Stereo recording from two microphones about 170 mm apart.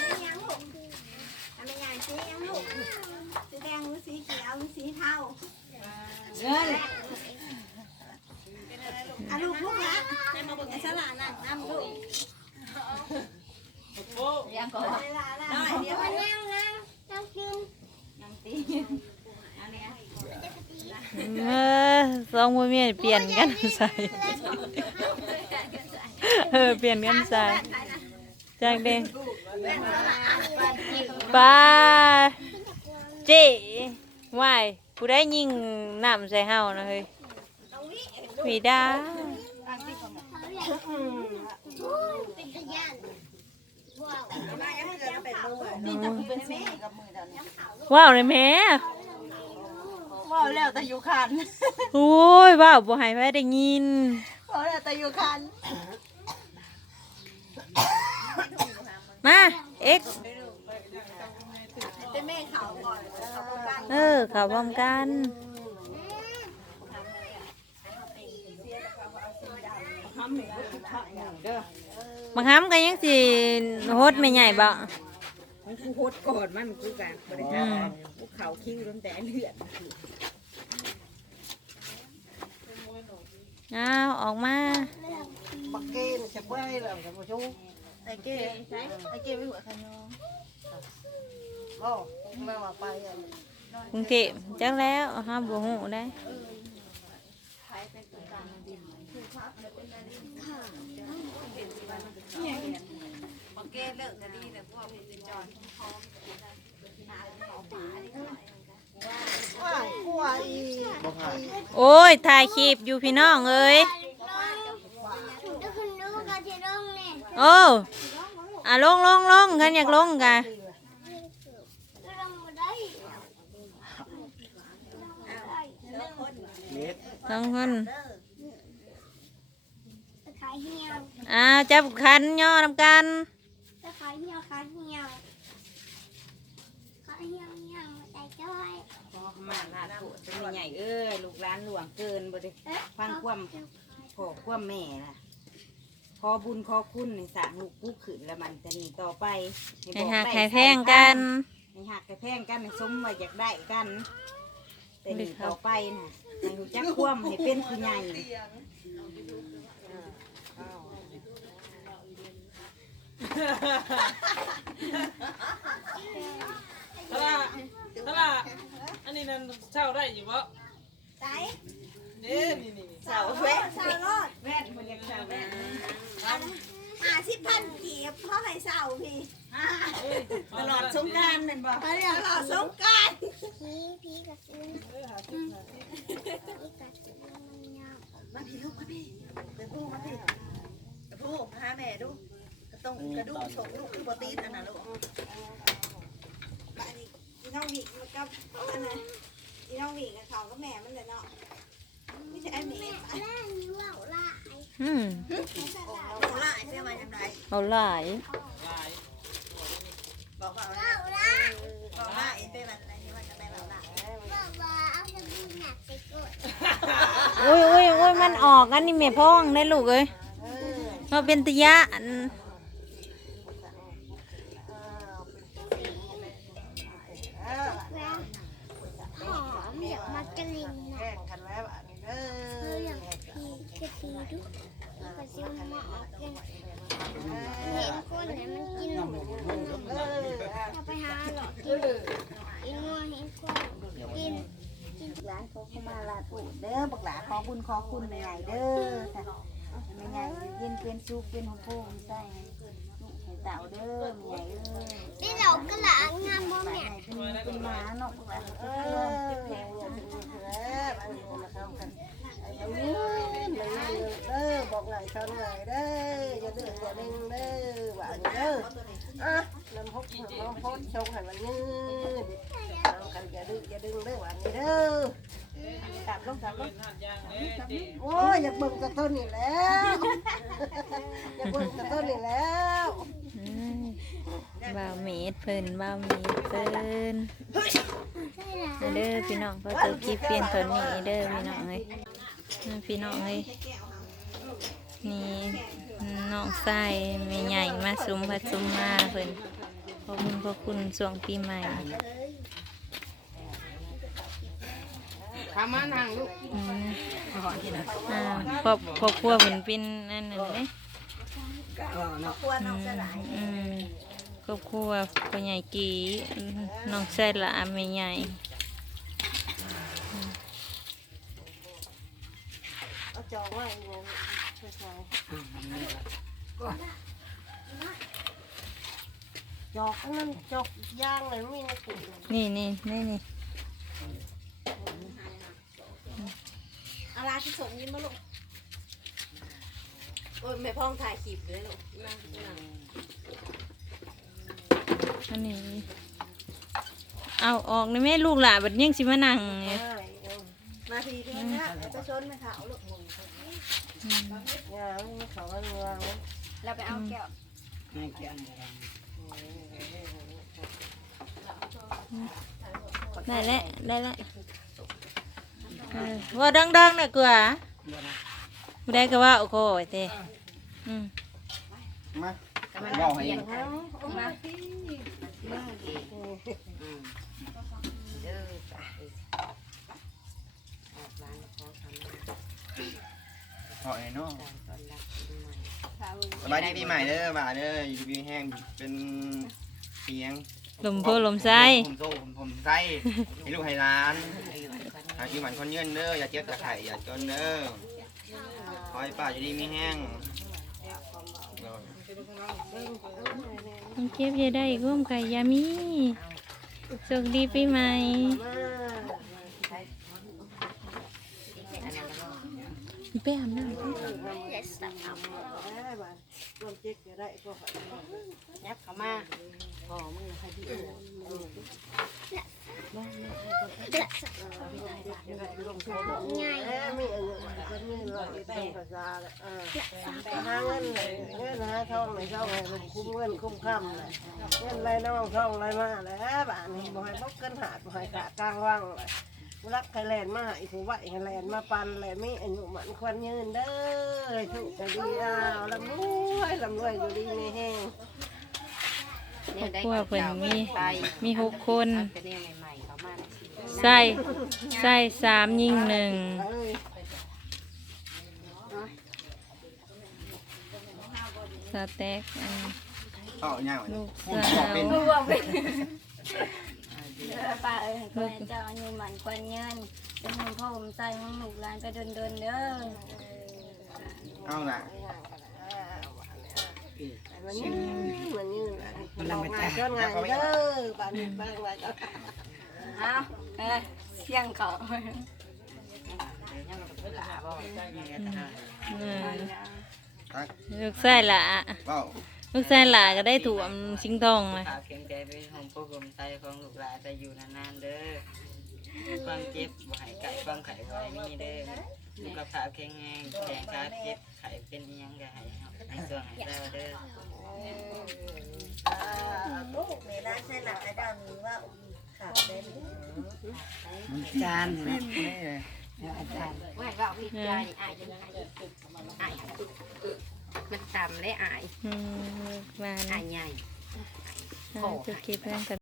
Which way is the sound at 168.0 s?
40° left (ahead or behind).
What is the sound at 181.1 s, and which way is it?
A woman's voice, 65° left (ahead or behind).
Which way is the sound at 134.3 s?
35° left (ahead or behind).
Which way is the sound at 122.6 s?
30° left (ahead or behind).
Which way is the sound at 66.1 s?
45° left (ahead or behind).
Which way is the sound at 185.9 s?
30° left (ahead or behind).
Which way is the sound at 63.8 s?
15° left (ahead or behind).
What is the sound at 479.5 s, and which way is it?
Speech, 5° right (ahead or behind).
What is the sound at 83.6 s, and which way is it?
A woman's voice, 5° left (ahead or behind).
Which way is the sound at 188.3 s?
65° left (ahead or behind).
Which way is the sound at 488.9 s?
5° right (ahead or behind).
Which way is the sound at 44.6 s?
65° left (ahead or behind).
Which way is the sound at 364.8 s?
5° right (ahead or behind).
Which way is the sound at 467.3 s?
5° right (ahead or behind).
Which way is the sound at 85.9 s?
20° right (ahead or behind).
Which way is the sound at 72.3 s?
5° left (ahead or behind).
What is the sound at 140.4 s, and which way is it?
Speech, 65° left (ahead or behind).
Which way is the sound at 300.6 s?
5° right (ahead or behind).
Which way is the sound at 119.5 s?
Centre (ahead or behind).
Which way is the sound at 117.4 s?
Centre (ahead or behind).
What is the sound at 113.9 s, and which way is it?
Child singing, 30° left (ahead or behind).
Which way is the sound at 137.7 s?
45° left (ahead or behind).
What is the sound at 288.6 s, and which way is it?
Speech, 5° left (ahead or behind).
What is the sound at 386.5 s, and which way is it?
Speech, centre (ahead or behind).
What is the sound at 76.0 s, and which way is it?
Speech, 90° left.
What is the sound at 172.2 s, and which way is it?
A woman's voice, 35° left (ahead or behind).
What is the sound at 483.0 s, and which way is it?
Speech, 15° right (ahead or behind).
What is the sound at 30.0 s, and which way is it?
Chatter, 75° right (ahead or behind).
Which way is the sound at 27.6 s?
60° right (ahead or behind).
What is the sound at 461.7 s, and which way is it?
A woman's voice, 5° right (ahead or behind).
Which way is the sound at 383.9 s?
Centre (ahead or behind).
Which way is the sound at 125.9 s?
70° left (ahead or behind).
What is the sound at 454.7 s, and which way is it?
A woman's voice, 5° right (ahead or behind).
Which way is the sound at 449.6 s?
20° right (ahead or behind).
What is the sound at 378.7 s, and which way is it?
Chopping, 5° right (ahead or behind).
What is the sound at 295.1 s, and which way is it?
Cutlery, centre (ahead or behind).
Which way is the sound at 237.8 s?
55° left (ahead or behind).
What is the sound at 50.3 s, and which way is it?
Speech, centre (ahead or behind).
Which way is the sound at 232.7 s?
45° left (ahead or behind).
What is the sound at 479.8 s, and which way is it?
Speech, 15° left (ahead or behind).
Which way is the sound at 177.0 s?
25° left (ahead or behind).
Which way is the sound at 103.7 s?
50° left (ahead or behind).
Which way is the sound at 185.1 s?
55° left (ahead or behind).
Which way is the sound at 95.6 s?
5° left (ahead or behind).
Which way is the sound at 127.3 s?
Centre (ahead or behind).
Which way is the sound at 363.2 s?
40° left (ahead or behind).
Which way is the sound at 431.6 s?
Centre (ahead or behind).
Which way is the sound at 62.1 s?
40° left (ahead or behind).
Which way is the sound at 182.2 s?
30° left (ahead or behind).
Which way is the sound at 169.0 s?
35° left (ahead or behind).